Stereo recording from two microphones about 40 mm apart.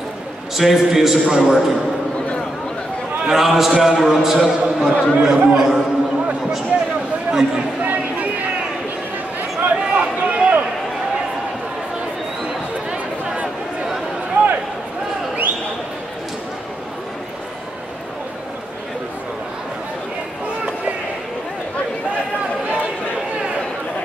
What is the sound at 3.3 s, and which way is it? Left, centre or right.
A man's voice, centre.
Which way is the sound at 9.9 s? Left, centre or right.
Right.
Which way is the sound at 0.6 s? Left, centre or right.
Centre.